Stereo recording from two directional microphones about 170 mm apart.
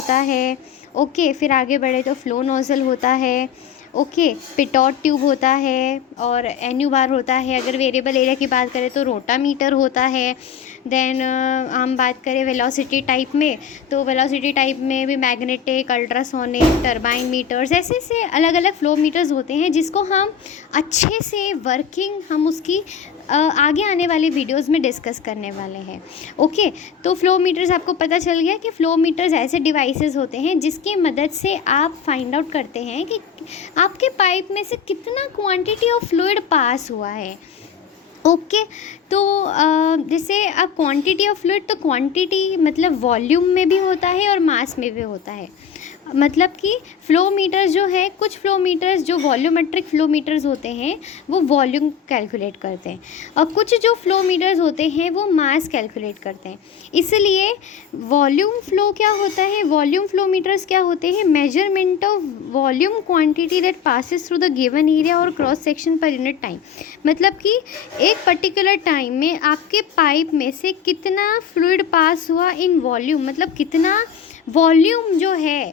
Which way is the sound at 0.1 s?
50° left (ahead or behind).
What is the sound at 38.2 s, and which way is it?
A woman's voice, 45° left (ahead or behind).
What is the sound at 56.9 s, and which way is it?
A woman's voice, 45° left (ahead or behind).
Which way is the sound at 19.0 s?
45° left (ahead or behind).